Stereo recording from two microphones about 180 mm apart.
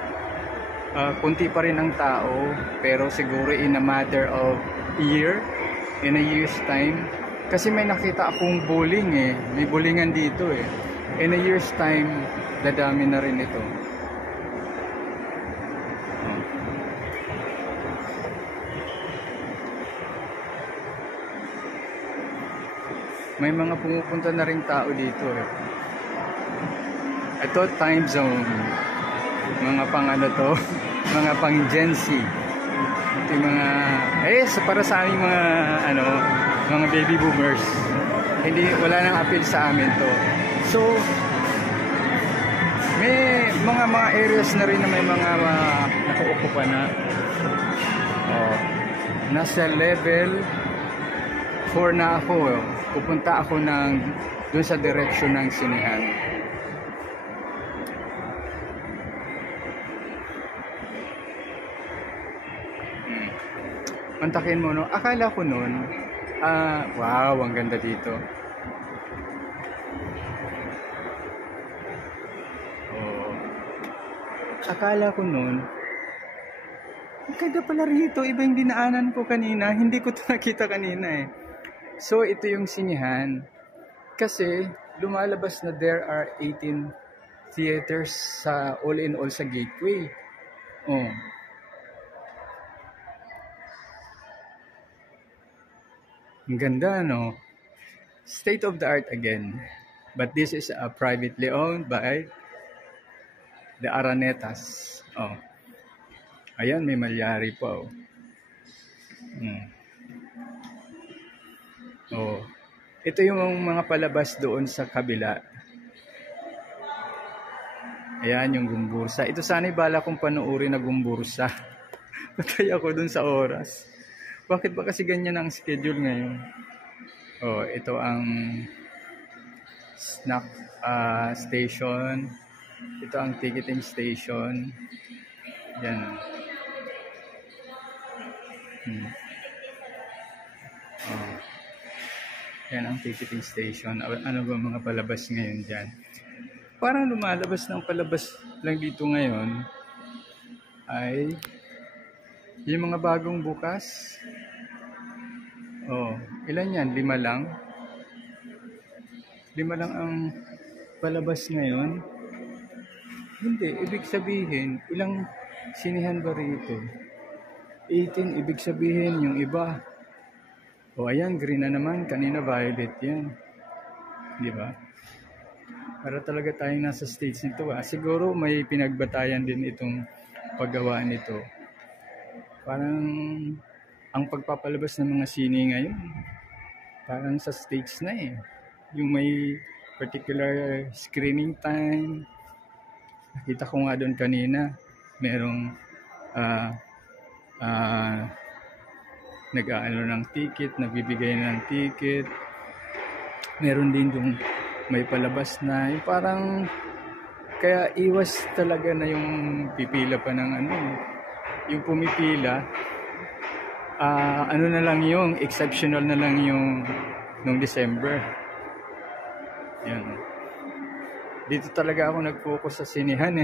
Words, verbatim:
uh, kunti pa rin ang tao, pero siguro in a matter of year, in a year's time, kasi may nakita akong bowling eh, may bowlingan dito eh, in a year's time dadami na rin ito. May mga pumupunta na rin tao dito eh. Ito time zone, mga pang ano to, mga pang Gen Z. Ito yung mga eh para sa aming mga ano, mga baby boomers. Hindi, wala nang appeal sa amin to. So may mga mga areas na rin na may mga uh, nakaupo pa na. Oh, nasa level four na ako. Pupunta ako ng doon sa direksyon ng sinehan. Hmm. Mantakin mo, no? Akala ko noon, ah, wow, ang ganda dito. Oh. Akala ko noon, kaya pala rito, iba yung dinaanan ko kanina. Hindi ko ito nakita kanina eh. So, ito yung sinihan. Kasi, lumalabas na there are eighteen theaters sa all in all sa Gateway. Oh. Ang ganda, no? State of the art again. But this is uh, privately owned by the Aranetas. Oh. Ayan, may malyari po. Hmm. Oh. Ito yung mga palabas doon sa kabila. Ayan yung Gumbursa. Ito sana'y bala kong panuuri na Gumbursa. Patay ako doon sa oras. Bakit ba kasi ganyan ang schedule ngayon? Oh, ito ang snack uh, station. Ito ang ticketing station. Yan. Hmm. Oh. Yan ang ticketing station. Ano ba mga palabas ngayon dyan? Parang lumalabas ng palabas lang dito ngayon ay yung mga bagong bukas. Oh, ilan yan? Lima lang? Lima lang ang palabas ngayon? Hindi. Ibig sabihin, ilang sinihan ba rito? eighteen, ibig sabihin yung iba. O ayan, green na naman. Kanina violet yan. Di ba? Para talaga tayong nasa stage nito. Ah. Siguro may pinagbatayan din itong paggawa nito. Parang ang pagpapalabas ng mga sine ngayon, parang sa stage na eh. Yung may particular screening time. Nakita ko nga doon kanina, merong uh, uh, nag-aano ng ticket, nagbibigay ng ticket. Meron din doon may palabas na, yung parang kaya iwas talaga na yung pipila pa ng ano, yung pumipila, uh, ano na lang yung exceptional na lang yung nung December. Yan. Dito talaga ako nag-focus sa sinihan eh.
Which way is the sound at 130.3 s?
15° right (ahead or behind).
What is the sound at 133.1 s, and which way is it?
A man's voice, 10° right (ahead or behind).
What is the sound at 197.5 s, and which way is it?
Music, 20° right (ahead or behind).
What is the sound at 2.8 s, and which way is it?
Speech, 15° right (ahead or behind).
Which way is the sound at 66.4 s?
15° right (ahead or behind).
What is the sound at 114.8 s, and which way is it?
A man's voice, 5° right (ahead or behind).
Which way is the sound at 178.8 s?
15° right (ahead or behind).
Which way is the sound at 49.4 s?
20° right (ahead or behind).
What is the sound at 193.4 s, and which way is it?
Speech, 15° right (ahead or behind).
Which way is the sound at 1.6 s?
5° right (ahead or behind).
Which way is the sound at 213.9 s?
10° right (ahead or behind).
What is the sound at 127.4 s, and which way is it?
A man's voice, 15° right (ahead or behind).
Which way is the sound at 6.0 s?
15° right (ahead or behind).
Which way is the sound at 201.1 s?
5° right (ahead or behind).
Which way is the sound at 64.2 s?
15° right (ahead or behind).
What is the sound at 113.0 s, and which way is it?
A man's voice, 10° right (ahead or behind).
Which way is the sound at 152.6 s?
10° right (ahead or behind).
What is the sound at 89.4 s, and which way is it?
Speech, 20° right (ahead or behind).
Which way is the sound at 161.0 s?
30° right (ahead or behind).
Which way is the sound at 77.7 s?
20° right (ahead or behind).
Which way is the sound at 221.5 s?
15° right (ahead or behind).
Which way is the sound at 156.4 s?
15° right (ahead or behind).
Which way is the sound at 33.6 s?
15° right (ahead or behind).